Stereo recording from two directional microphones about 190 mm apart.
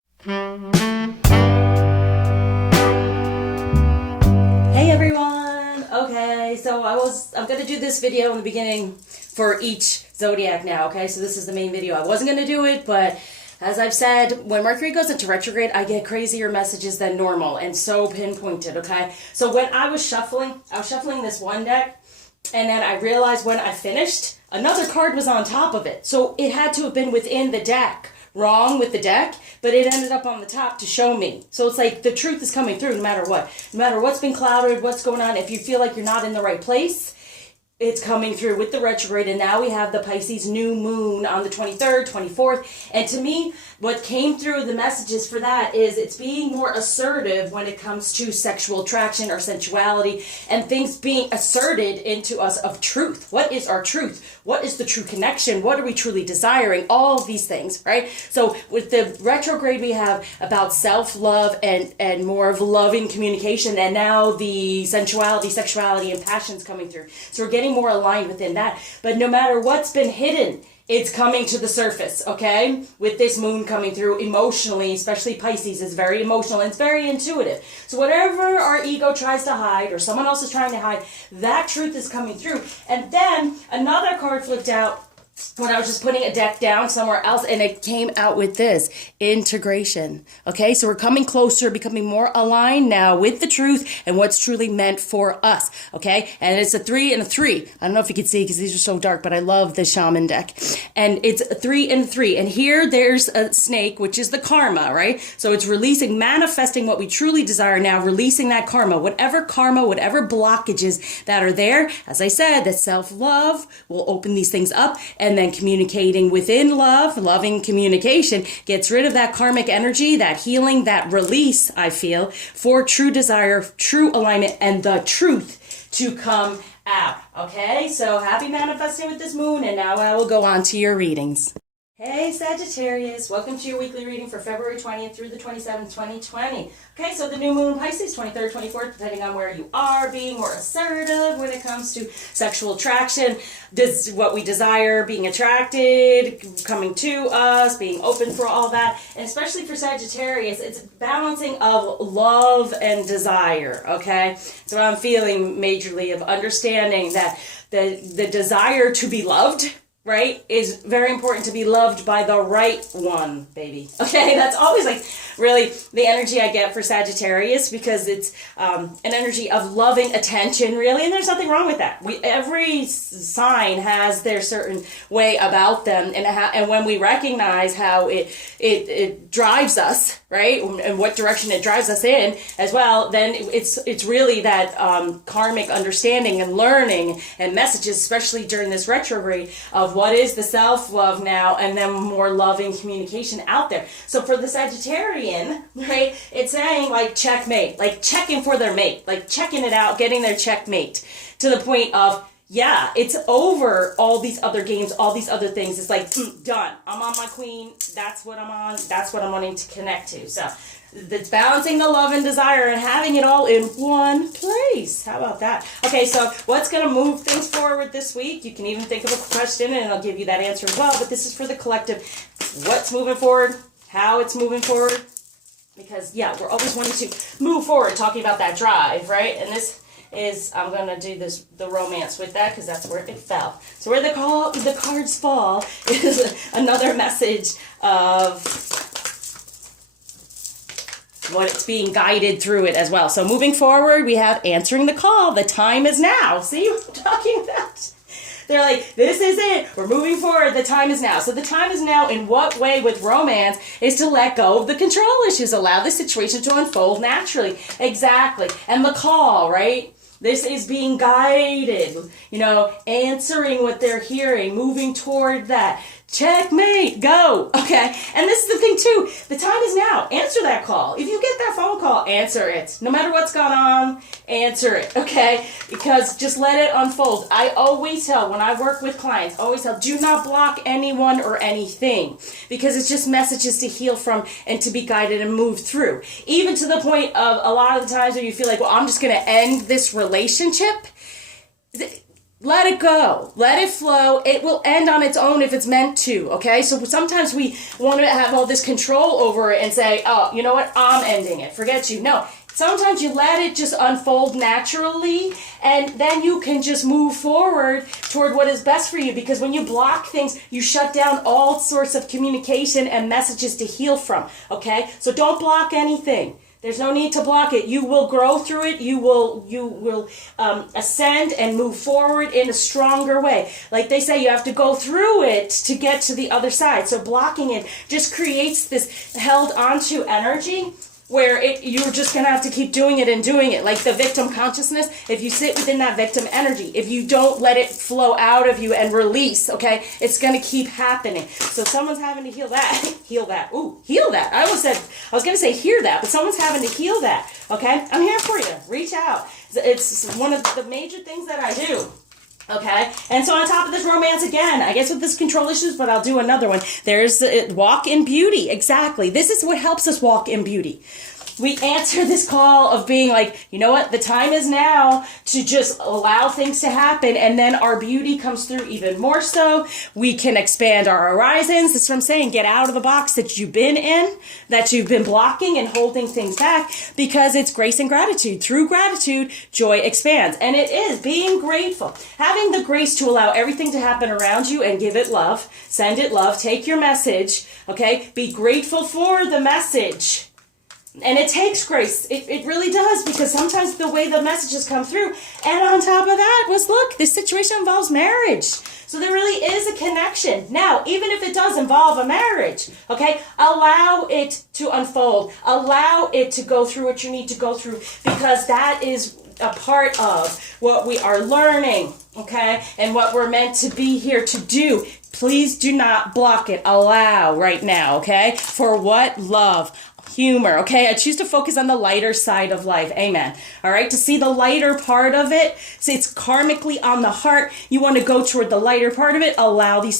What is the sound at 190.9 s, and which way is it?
Speech, 50° left (ahead or behind).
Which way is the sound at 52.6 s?
50° left (ahead or behind).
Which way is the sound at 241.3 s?
55° left (ahead or behind).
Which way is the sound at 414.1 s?
50° left (ahead or behind).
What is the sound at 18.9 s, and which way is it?
A woman's voice, 50° left (ahead or behind).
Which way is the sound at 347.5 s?
45° left (ahead or behind).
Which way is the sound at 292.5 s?
50° left (ahead or behind).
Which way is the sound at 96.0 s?
45° left (ahead or behind).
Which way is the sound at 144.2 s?
55° left (ahead or behind).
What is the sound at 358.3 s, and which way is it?
A woman's voice, 40° left (ahead or behind).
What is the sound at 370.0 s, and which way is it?
A woman's voice, 45° left (ahead or behind).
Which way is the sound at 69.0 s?
45° left (ahead or behind).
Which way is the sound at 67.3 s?
50° left (ahead or behind).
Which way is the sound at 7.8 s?
50° left (ahead or behind).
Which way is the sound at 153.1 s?
50° left (ahead or behind).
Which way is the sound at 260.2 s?
55° left (ahead or behind).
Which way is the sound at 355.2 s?
45° left (ahead or behind).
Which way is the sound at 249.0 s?
50° left (ahead or behind).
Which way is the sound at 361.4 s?
45° left (ahead or behind).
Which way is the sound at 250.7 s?
45° left (ahead or behind).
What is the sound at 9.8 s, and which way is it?
A woman's voice, 50° left (ahead or behind).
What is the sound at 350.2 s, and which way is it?
Speech, 50° left (ahead or behind).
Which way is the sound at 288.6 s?
50° left (ahead or behind).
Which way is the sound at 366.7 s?
45° left (ahead or behind).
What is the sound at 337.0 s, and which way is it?
Speech, 50° left (ahead or behind).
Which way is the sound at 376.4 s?
45° left (ahead or behind).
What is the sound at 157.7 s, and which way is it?
Speech, 55° left (ahead or behind).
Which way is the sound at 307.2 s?
55° left (ahead or behind).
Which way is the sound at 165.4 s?
50° left (ahead or behind).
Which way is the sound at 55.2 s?
50° left (ahead or behind).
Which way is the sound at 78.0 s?
45° left (ahead or behind).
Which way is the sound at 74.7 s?
50° left (ahead or behind).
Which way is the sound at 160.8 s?
50° left (ahead or behind).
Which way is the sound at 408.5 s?
50° left (ahead or behind).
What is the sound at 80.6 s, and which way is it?
Speech, 40° left (ahead or behind).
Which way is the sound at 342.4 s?
45° left (ahead or behind).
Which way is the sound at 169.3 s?
50° left (ahead or behind).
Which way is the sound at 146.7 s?
50° left (ahead or behind).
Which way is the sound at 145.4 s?
55° left (ahead or behind).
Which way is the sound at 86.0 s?
50° left (ahead or behind).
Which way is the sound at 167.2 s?
55° left (ahead or behind).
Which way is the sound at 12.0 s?
50° left (ahead or behind).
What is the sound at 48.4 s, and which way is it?
Speech, 50° left (ahead or behind).